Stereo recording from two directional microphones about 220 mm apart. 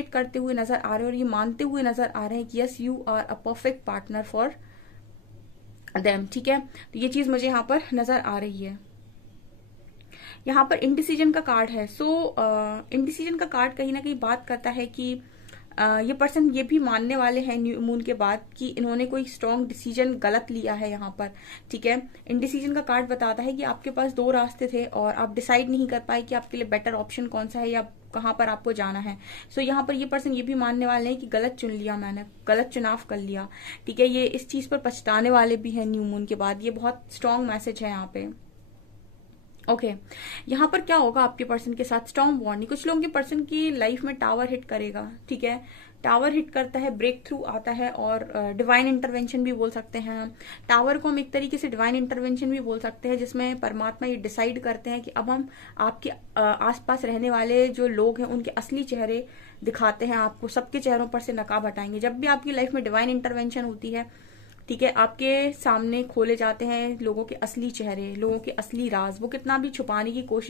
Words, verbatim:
करते हुए नजर आ रहे हैं और ये मानते हुए नजर आ रहे हैं कि yes you are a perfect partner for them, ठीक है। तो ये चीज मुझे यहाँ पर नजर आ रही है। यहाँ पर इनडिसीजन का कार्ड है। सो इनडिसीजन का कार्ड कहीं ना कहीं बात करता है कि uh, ये पर्सन ये भी मानने वाले हैं न्यू मून के बाद कि इन्होंने कोई स्ट्रॉन्ग डिसीजन गलत लिया है यहाँ पर, ठीक है। इनडिसीजन का कार्ड बताता है कि आपके पास दो रास्ते थे और आप डिसाइड नहीं कर पाए कि आपके लिए बेटर ऑप्शन कौन सा है या कहाँ पर आपको जाना है। सो so, यहाँ पर ये पर्सन ये भी मानने वाले हैं कि गलत चुन लिया मैंने, गलत चुनाव कर लिया, ठीक है। ये इस चीज पर पछताने वाले भी हैं न्यू मून के बाद। ये बहुत स्ट्रॉन्ग मैसेज है यहाँ पे। Okay okay. यहाँ पर क्या होगा आपके पर्सन के साथ, स्ट्रॉन्ग वार्निंग। कुछ लोगों के पर्सन की लाइफ में टावर हिट करेगा, ठीक है। टावर हिट करता है, ब्रेक थ्रू आता है और डिवाइन uh, इंटरवेंशन भी बोल सकते हैं। टावर को हम एक तरीके से डिवाइन इंटरवेंशन भी बोल सकते हैं, जिसमें परमात्मा ये डिसाइड करते हैं कि अब हम आपके uh, आसपास रहने वाले जो लोग हैं उनके असली चेहरे दिखाते हैं आपको, सबके चेहरों पर से नकाब हटाएंगे। जब भी आपकी लाइफ में डिवाइन इंटरवेंशन होती है, ठीक है, आपके सामने खोले जाते हैं लोगों के असली चेहरे, लोगों के असली राज। वो कितना भी छुपाने की कोशिश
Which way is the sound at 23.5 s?
45° left (ahead or behind).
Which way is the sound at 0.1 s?
45° left (ahead or behind).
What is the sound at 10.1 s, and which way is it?
A woman's voice, 45° left (ahead or behind).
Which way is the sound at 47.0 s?
45° left (ahead or behind).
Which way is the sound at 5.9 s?
45° left (ahead or behind).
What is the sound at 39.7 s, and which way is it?
Speech, 45° left (ahead or behind).